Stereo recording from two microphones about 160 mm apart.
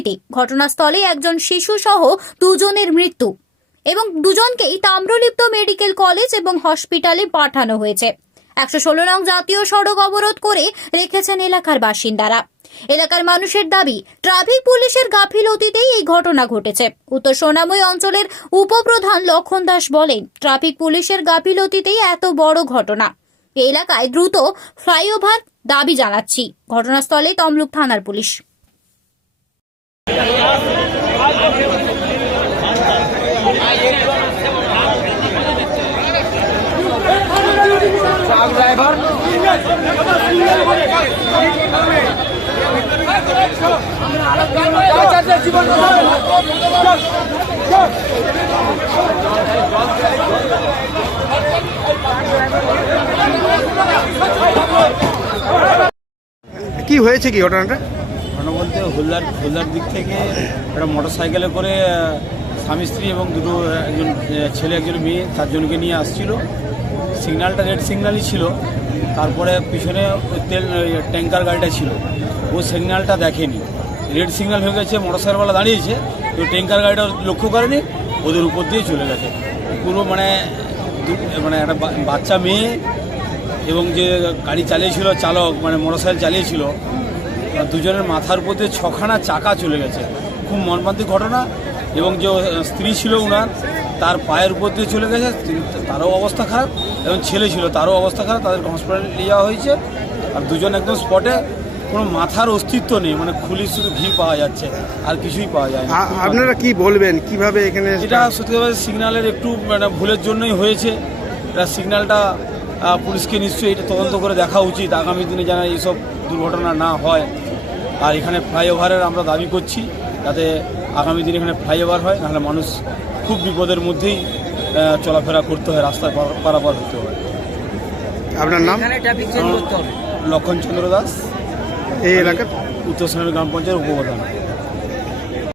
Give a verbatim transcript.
ঘটনাস্থলে একজন শিশু সহ দুজনের মৃত্যু এবং দুজনকেই তাম্রলিপ্ত মেডিকেল কলেজ এবং হসপিটালে পাঠানো হয়েছে। একশো ষোলো নং জাতীয় সড়ক অবরোধ করে রেখেছেন এলাকার বাসিন্দারা। এলাকার মানুষের দাবি, ট্রাফিক পুলিশের গাফিলতিতেই এই ঘটনা ঘটেছে। উত্তর সোনামুড়ি অঞ্চলের উপপ্রধান লক্ষণ দাস বলেন, ট্রাফিক পুলিশের গাফিলতিতেই এত বড় ঘটনা। এই এলাকায় দ্রুত ফ্লাইওভার দাবি জানাচ্ছি। ঘটনাস্থলে তমলুক থানার পুলিশ। ড্রাইভার জীবন কি হয়েছে, কি ঘটনাটা? ঘটনা বলতে হুল্লার হুল্লার দিক থেকে একটা মোটর সাইকেলে করে স্বামী স্ত্রী এবং দুটো একজন ছেলে একজন মেয়ে চারজনকে নিয়ে আসছিল। সিগন্যালটা রেড সিগন্যালই ছিল। তারপরে পিছনে তেল ট্যাঙ্কার গাড়িটা ছিল, ও সিগন্যালটা দেখেনি। রেড সিগন্যাল হয়ে গেছে, মোটর সাইকেলওয়ালা দাঁড়িয়েছে, তো ট্যাঙ্কার গাড়িটা লক্ষ্য করেনি, ওদের উপর দিয়ে চলে গেছে। পুরো মানে মানে একটা বাচ্চা মেয়ে এবং যে গাড়ি চালিয়েছিল চালক, মানে মোটর সাইকেল চালিয়েছিল, দুজনের মাথার উপর দিয়ে ছখানা চাকা চলে গেছে। খুব মর্মান্তিক ঘটনা। এবং যে স্ত্রী ছিল ওনার, তার পায়ের উপর দিয়ে চলে গেছে, তারও অবস্থা খারাপ। এবং ছেলে ছিল, তারও অবস্থা খারাপ, তাদেরকে হসপিটালে নিয়ে যাওয়া হয়েছে। আর দুজন একদম স্পটে, কোনো মাথার অস্তিত্ব নেই, মানে খুলি শুধু ঘি পাওয়া যাচ্ছে, আর কিছুই পাওয়া যায় না। আপনারা কি বলবেন, কিভাবে এখানে? এটা সত্যি কথা সিগন্যালের একটু মানে ভুলের জন্যই হয়েছে। এটা সিগন্যালটা পুলিশকে নিশ্চয়ই এটা তদন্ত করে দেখা উচিত, আগামী দিনে যেন এইসব দুর্ঘটনা না হয়। আর এখানে ফ্লাইওভারের আমরা দাবি করছি, যাতে আগামী দিনে এখানে ফ্লাইওভার হয়, নাহলে মানুষ খুব বিপদের মধ্যেই চলাফেরা করতে হয়, রাস্তায় পারাপার হতে হয়। আপনার নাম? লক্ষণ চন্দ্র দাস, এই এলাকার উত্তর সোনামুড়ি গ্রাম পঞ্চায়েত উপপ্রধান।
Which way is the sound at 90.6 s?
5° left (ahead or behind).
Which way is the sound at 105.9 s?
5° left (ahead or behind).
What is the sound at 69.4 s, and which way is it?
Speech, 5° left (ahead or behind).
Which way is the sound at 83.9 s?
Centre (ahead or behind).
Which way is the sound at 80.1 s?
5° left (ahead or behind).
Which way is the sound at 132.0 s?
10° left (ahead or behind).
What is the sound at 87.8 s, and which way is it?
Speech, 5° left (ahead or behind).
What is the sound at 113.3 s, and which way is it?
A man's voice, centre (ahead or behind).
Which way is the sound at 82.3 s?
Centre (ahead or behind).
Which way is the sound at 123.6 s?
5° left (ahead or behind).